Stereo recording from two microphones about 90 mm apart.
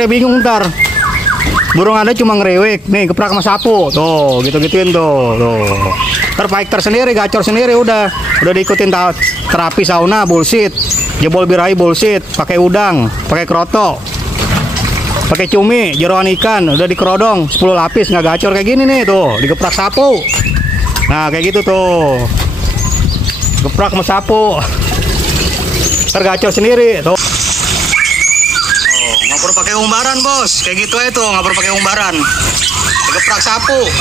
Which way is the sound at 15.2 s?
15° left (ahead or behind).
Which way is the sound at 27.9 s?
Centre (ahead or behind).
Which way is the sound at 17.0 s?
15° left (ahead or behind).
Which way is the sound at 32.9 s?
Centre (ahead or behind).